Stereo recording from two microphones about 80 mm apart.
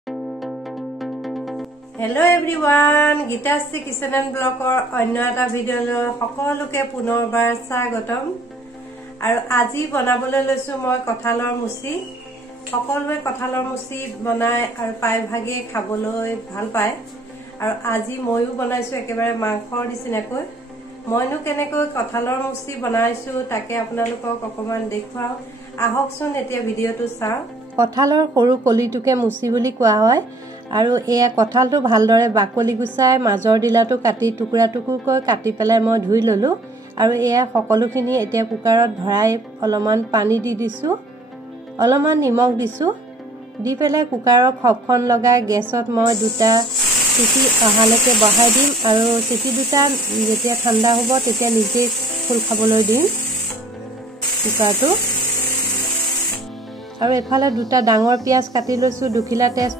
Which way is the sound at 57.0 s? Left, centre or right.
Right.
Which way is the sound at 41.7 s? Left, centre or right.
Right.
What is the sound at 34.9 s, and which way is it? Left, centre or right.
Speech, right.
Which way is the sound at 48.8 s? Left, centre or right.
Right.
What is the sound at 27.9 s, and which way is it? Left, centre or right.
Speech, right.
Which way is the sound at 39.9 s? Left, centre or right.
Right.